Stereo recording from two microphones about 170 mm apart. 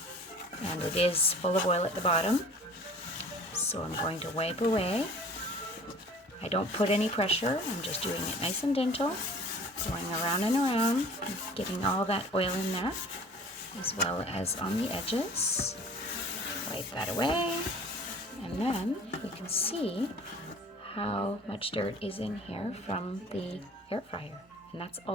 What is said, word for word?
and it is full of oil at the bottom. So I'm going to wipe away. I don't put any pressure, I'm just doing it nice and gentle, going around and around, getting all that oil in there, as well as on the edges. Wipe that away, and then we can see how much dirt is in here from the air fryer, and that's all.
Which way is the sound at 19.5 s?
35° left (ahead or behind).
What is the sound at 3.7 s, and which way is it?
Speech, 35° left (ahead or behind).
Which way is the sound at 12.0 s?
35° left (ahead or behind).